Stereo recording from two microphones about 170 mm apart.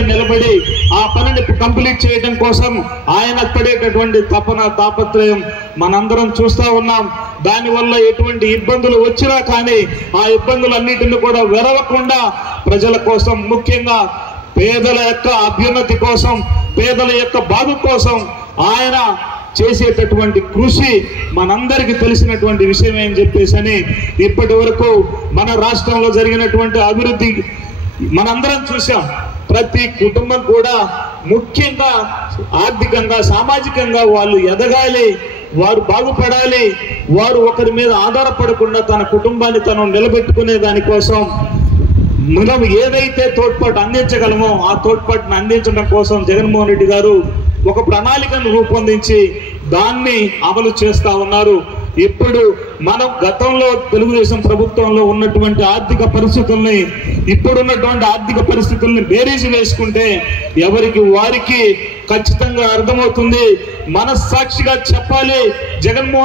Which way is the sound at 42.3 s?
60° left (ahead or behind).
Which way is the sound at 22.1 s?
55° left (ahead or behind).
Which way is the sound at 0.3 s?
60° left (ahead or behind).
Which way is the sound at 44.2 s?
60° left (ahead or behind).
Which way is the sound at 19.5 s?
60° left (ahead or behind).